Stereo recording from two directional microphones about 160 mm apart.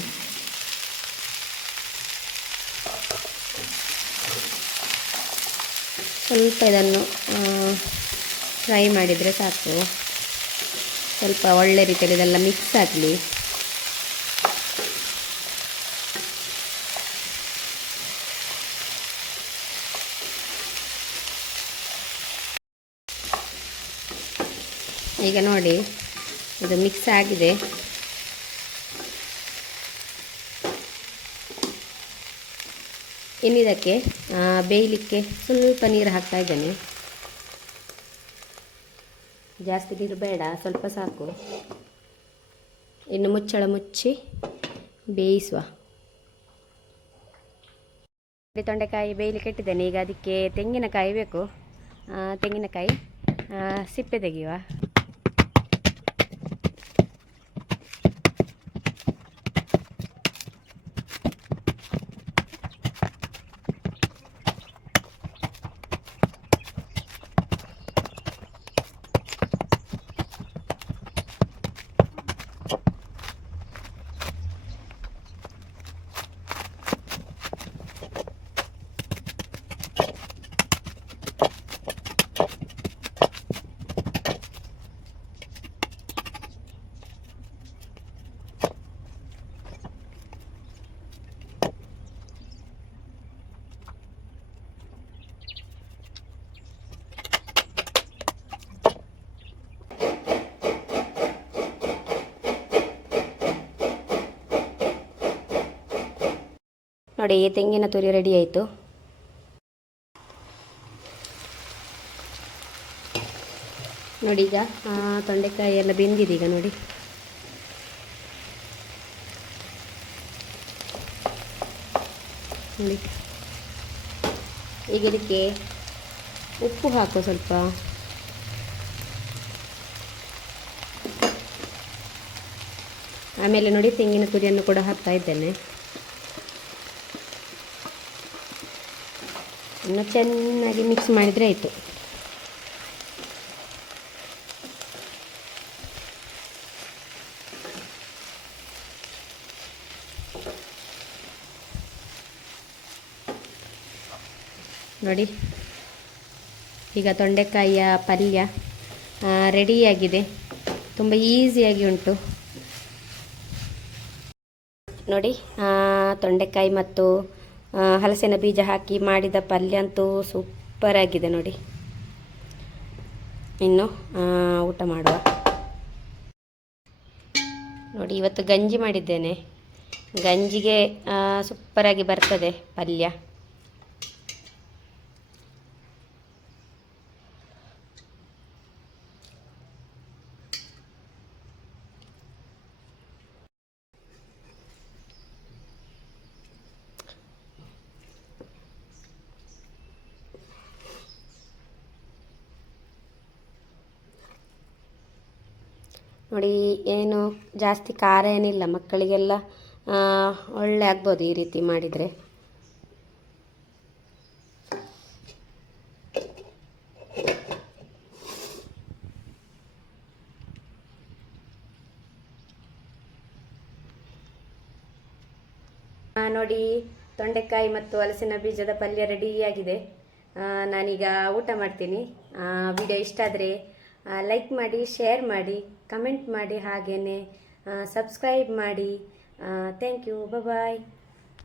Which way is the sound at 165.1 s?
5° left (ahead or behind).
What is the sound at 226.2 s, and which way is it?
A woman's voice, 20° right (ahead or behind).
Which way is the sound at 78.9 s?
5° right (ahead or behind).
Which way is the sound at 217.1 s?
65° left (ahead or behind).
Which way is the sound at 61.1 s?
5° right (ahead or behind).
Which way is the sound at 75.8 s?
5° right (ahead or behind).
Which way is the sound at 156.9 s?
65° left (ahead or behind).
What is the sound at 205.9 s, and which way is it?
Speech, 15° left (ahead or behind).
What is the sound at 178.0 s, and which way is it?
Speech, centre (ahead or behind).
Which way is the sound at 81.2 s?
5° right (ahead or behind).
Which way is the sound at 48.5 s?
Centre (ahead or behind).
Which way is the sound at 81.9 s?
5° right (ahead or behind).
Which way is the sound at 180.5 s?
5° left (ahead or behind).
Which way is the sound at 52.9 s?
30° left (ahead or behind).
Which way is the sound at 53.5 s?
Centre (ahead or behind).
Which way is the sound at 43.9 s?
65° left (ahead or behind).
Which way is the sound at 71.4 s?
5° right (ahead or behind).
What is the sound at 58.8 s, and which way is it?
Clip-clop, 5° right (ahead or behind).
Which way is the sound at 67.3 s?
5° right (ahead or behind).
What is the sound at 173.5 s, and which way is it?
Speech, 10° left (ahead or behind).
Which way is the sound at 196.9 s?
10° left (ahead or behind).